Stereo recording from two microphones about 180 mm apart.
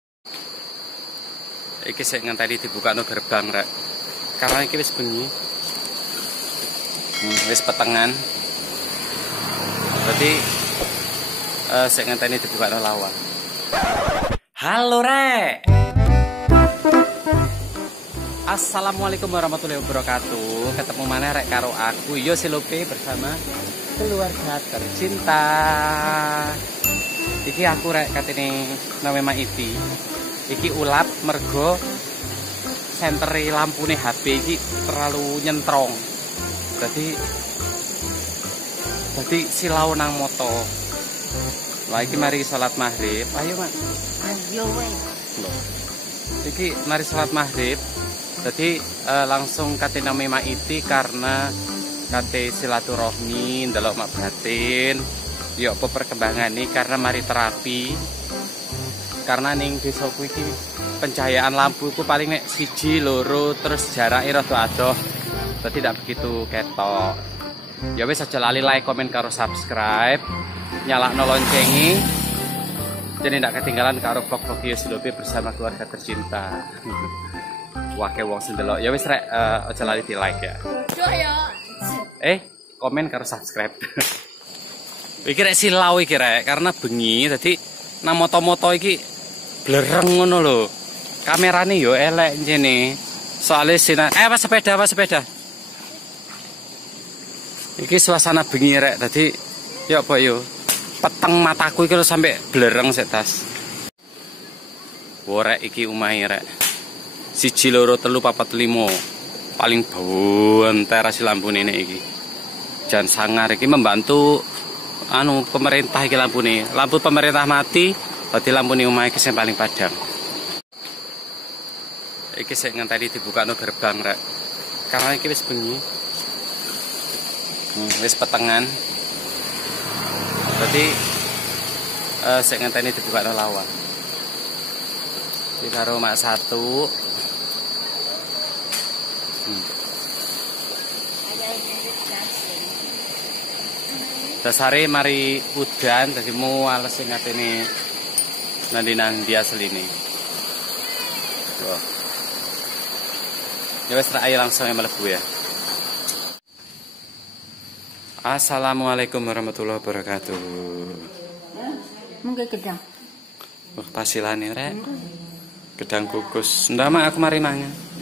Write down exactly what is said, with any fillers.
Iki sik ngenteni dibukakno gerbang rek. Karena iki wis bengi. Hmm, wis petengan. Berarti uh, sik ngenteni dibukakno lawang. Halo rek. Assalamualaikum warahmatullahi wabarakatuh. Ketemu mana rek karo aku Yo Silope bersama keluarga tercinta. Iki aku rek katene nama Ivi. Iki ulap mergo senteri lampune H P iki terlalu nyentrong. Berarti berarti silau nang moto. Lah iki mari salat maghrib. Ayo, Mak. Ayo weh. Loh. Iki mari salat maghrib. Jadi uh, langsung kate nami Mak Iti karena kate silaturahmi ndelok mak batin. Yo apa perkembangan nih karena mari terapi. Karena ning desaku iki pencahayaan lampu ku paling nek siji loro terus jarake rada adoh. Dadi tidak begitu ketok. Ya wis aja lali like, komen karo subscribe. Nyalakno loncengi. Jadi ndak ketinggalan karo vlog-vlog Yo Silope bersama keluarga tercinta. Wake wong sing delok. Ya wis rek uh, aja lali di like ya. Eh, komen karo subscribe. Iki rek silau iki rek karena bengi dadi nang moto-moto iki blereng ngono lho. Kamerane yo elek jene. Soale sinar eh apa sepeda apa sepeda. Iki suasana bengi rek dadi yo apa yo. Peteng mataku iki lho sampe blereng sik tas. Worek iki umahe rek. Siji loro telu papat limo. Paling bawon teras lampune iki. Jan sangar iki membantu anu pemerintah iki lampune. Lampu pemerintah mati, berarti lampune omah iki sing paling padang. Iki sik ngenteni dibukakno gerbang rek. Karena iki wis bengi. Hmm, wis petengan. Berarti uh, sik ngenteni dibukakno lawang. Iki karo mak satu. Hmm. Dasare mari udan dadi mual sing ngatene nandi-nandi asline. Wah. Ya wis ayo langsung mlebu ya. Assalamualaikum warahmatullahi wabarakatuh. Monggo gedang. Wah pasilane rek. Gedang kukus. Ndak mak aku mari mangan.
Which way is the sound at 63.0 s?
Centre (ahead or behind).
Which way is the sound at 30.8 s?
5° left (ahead or behind).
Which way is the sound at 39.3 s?
Centre (ahead or behind).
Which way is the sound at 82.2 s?
Centre (ahead or behind).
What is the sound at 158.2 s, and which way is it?
A man's voice, 5° right (ahead or behind).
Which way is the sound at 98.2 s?
15° right (ahead or behind).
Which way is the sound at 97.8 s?
25° right (ahead or behind).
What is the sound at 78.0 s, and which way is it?
Speech, centre (ahead or behind).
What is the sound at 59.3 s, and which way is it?
Speech, centre (ahead or behind).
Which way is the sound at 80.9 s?
65° right (ahead or behind).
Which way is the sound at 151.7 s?
10° left (ahead or behind).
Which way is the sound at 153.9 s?
10° left (ahead or behind).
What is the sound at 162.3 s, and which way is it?
Speech, 15° left (ahead or behind).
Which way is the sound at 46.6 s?
5° left (ahead or behind).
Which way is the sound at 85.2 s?
Centre (ahead or behind).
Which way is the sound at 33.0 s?
5° left (ahead or behind).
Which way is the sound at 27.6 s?
5° left (ahead or behind).